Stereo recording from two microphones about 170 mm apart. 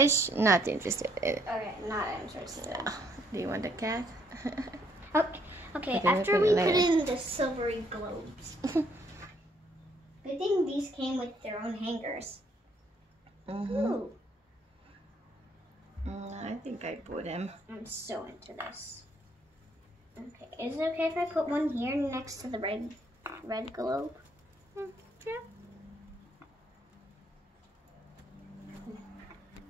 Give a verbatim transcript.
Fish, not interested. Okay, not interested. Do you want a cat? Okay, okay, okay after we put in the silvery globes. Good thing these came with their own hangers. Mm-hmm. Ooh. Mm, I think I put him. I'm so into this. Okay, is it okay if I put one here next to the red red globe? Mm, yeah.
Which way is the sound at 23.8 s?
20° right (ahead or behind).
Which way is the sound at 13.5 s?
35° right (ahead or behind).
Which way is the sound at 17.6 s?
15° right (ahead or behind).